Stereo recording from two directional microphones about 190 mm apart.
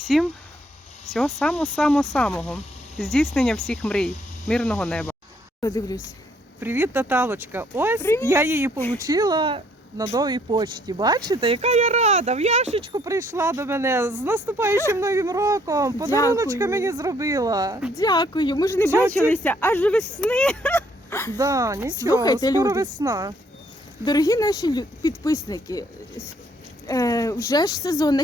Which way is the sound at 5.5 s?
15° left (ahead or behind).